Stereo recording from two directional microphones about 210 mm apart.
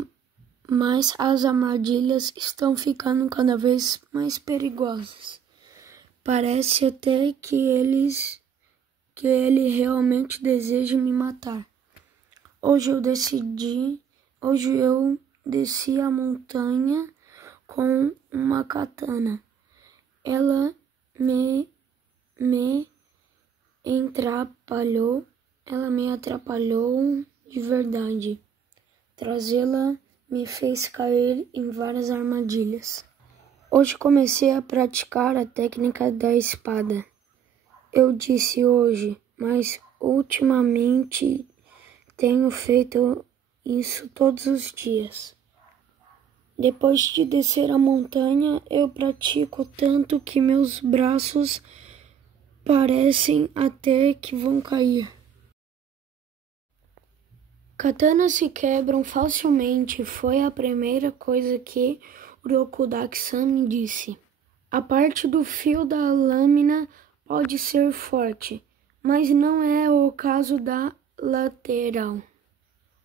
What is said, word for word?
mas as armadilhas estão ficando cada vez mais perigosas. Parece até que eles que ele realmente deseja me matar. Hoje eu decidi, hoje eu desci a montanha com uma katana. Ela me me atrapalhou, ela me atrapalhou de verdade. Trazê-la me fez cair em várias armadilhas. Hoje comecei a praticar a técnica da espada. Eu disse hoje, mas ultimamente tenho feito isso todos os dias. Depois de descer a montanha, eu pratico tanto que meus braços parecem até que vão cair. Katanas se quebram facilmente, foi a primeira coisa que Rokudaki-san me disse. A parte do fio da lâmina pode ser forte, mas não é o caso da lateral.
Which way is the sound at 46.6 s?
20° right (ahead or behind).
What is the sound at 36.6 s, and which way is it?
Speech, 10° right (ahead or behind).